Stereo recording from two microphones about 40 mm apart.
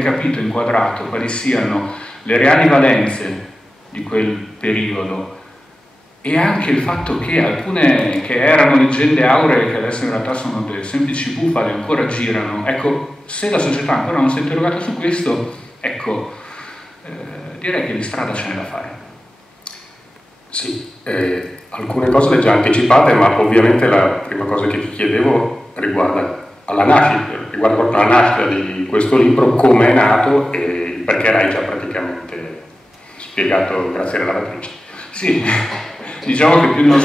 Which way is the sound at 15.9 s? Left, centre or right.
Centre.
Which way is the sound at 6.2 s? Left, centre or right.
Left.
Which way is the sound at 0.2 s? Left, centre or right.
Left.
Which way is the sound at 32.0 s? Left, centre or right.
Centre.